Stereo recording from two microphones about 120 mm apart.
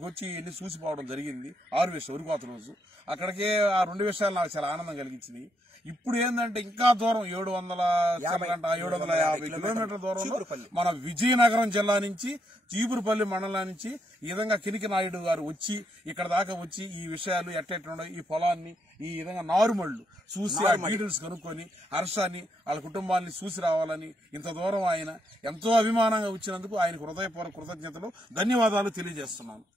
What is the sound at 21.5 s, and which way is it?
A man's voice, 55° right (ahead or behind).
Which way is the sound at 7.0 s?
55° right (ahead or behind).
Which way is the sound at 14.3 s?
45° right (ahead or behind).